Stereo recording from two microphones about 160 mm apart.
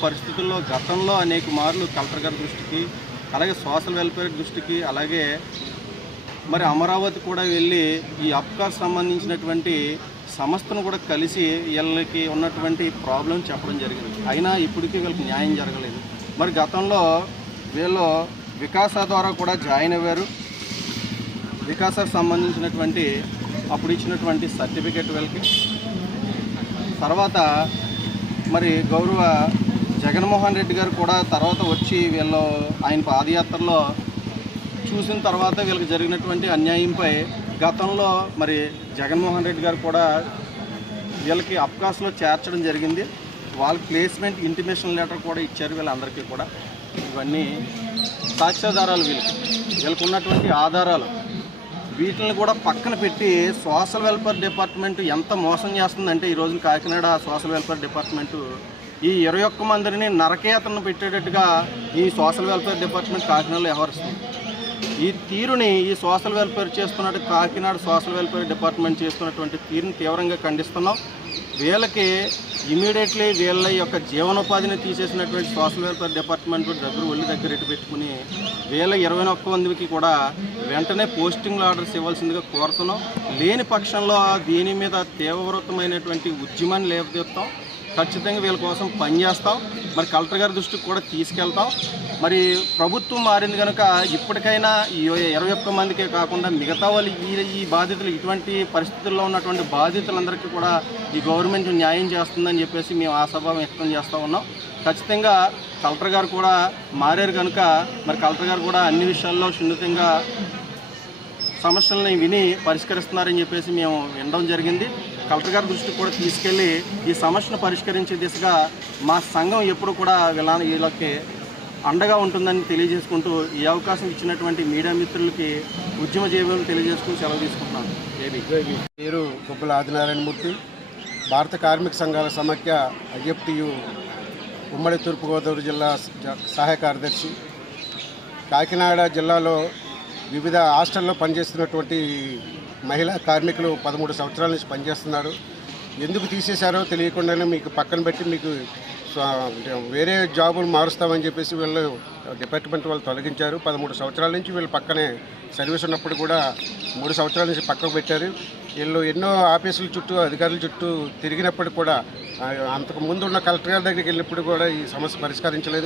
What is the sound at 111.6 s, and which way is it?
Speech, 15° left (ahead or behind).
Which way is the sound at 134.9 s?
Centre (ahead or behind).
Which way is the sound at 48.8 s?
Centre (ahead or behind).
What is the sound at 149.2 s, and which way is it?
Speech, centre (ahead or behind).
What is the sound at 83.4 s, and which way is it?
Speech, 20° left (ahead or behind).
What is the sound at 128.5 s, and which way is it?
Speech, 75° left (ahead or behind).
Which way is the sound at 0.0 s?
15° left (ahead or behind).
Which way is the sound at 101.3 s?
10° left (ahead or behind).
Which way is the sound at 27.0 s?
20° left (ahead or behind).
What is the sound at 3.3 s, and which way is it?
Speech, 20° left (ahead or behind).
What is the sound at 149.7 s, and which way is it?
A man's voice, 15° left (ahead or behind).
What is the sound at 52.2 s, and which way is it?
Speech, 15° left (ahead or behind).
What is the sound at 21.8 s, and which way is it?
Speech, 20° left (ahead or behind).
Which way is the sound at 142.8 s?
15° left (ahead or behind).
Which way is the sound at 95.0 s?
15° left (ahead or behind).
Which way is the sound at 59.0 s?
15° left (ahead or behind).